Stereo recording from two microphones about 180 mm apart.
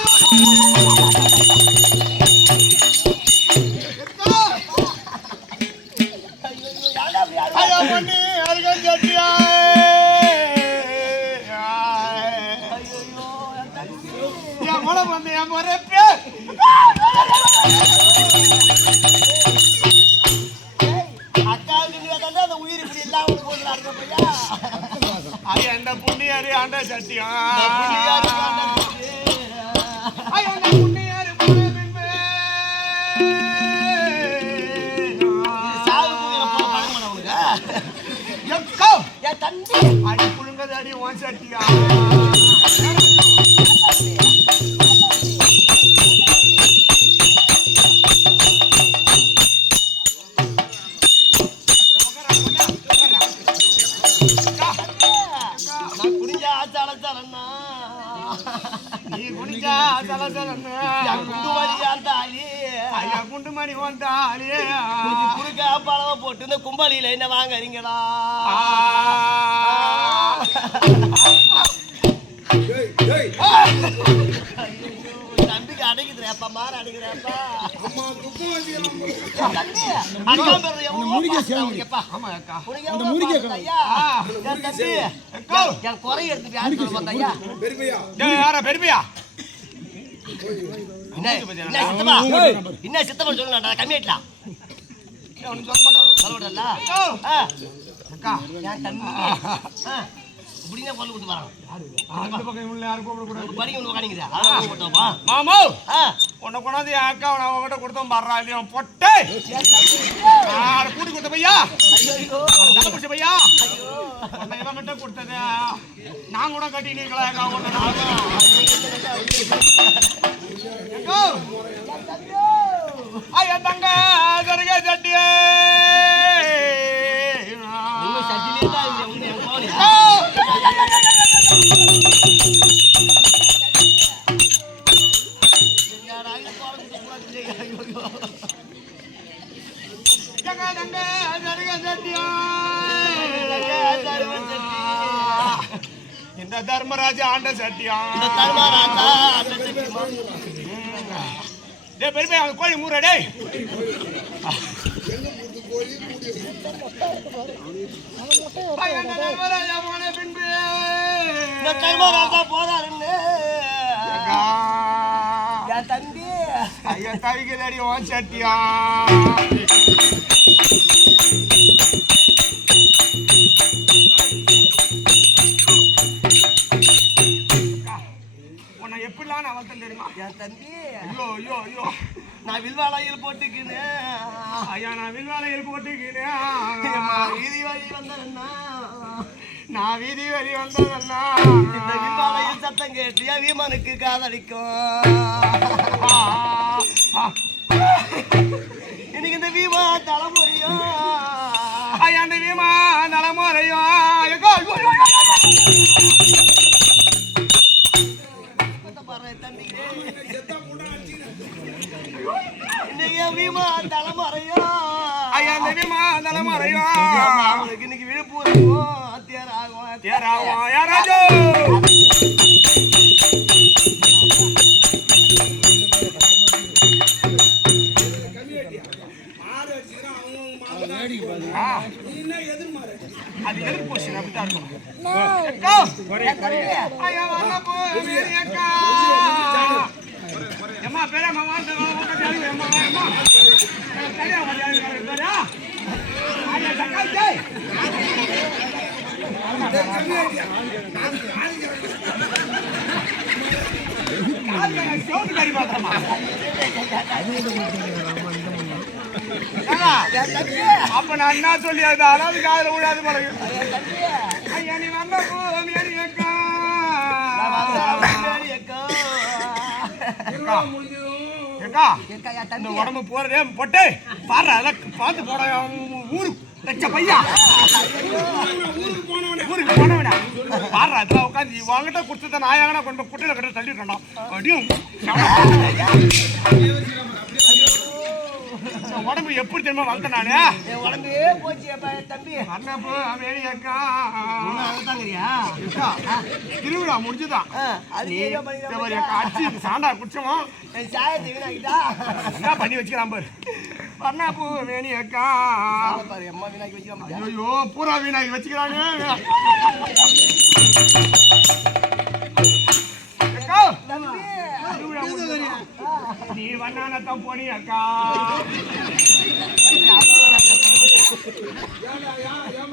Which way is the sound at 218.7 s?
15° right (ahead or behind).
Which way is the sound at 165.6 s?
10° right (ahead or behind).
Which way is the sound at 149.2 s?
10° right (ahead or behind).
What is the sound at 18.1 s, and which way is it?
Music, 60° right (ahead or behind).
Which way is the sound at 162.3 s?
5° right (ahead or behind).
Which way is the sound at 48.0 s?
50° right (ahead or behind).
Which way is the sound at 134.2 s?
50° right (ahead or behind).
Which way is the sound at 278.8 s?
65° right (ahead or behind).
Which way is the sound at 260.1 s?
20° right (ahead or behind).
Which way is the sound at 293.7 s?
10° right (ahead or behind).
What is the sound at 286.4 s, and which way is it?
Speech, 80° right.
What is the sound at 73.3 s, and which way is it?
Music, centre (ahead or behind).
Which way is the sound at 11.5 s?
Centre (ahead or behind).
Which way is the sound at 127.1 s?
5° right (ahead or behind).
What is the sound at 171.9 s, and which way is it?
Music, 55° right (ahead or behind).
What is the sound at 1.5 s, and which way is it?
Music, 75° right (ahead or behind).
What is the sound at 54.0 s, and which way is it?
Music, 40° right (ahead or behind).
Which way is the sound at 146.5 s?
Centre (ahead or behind).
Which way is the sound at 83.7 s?
Centre (ahead or behind).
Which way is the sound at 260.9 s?
5° right (ahead or behind).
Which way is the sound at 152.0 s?
5° left (ahead or behind).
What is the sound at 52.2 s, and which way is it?
Music, 40° right (ahead or behind).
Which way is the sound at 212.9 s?
20° right (ahead or behind).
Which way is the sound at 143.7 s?
5° right (ahead or behind).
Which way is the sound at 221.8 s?
60° right (ahead or behind).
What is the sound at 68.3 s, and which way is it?
Sheep, centre (ahead or behind).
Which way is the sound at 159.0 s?
5° right (ahead or behind).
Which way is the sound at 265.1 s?
10° right (ahead or behind).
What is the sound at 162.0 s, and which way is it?
Speech, 15° right (ahead or behind).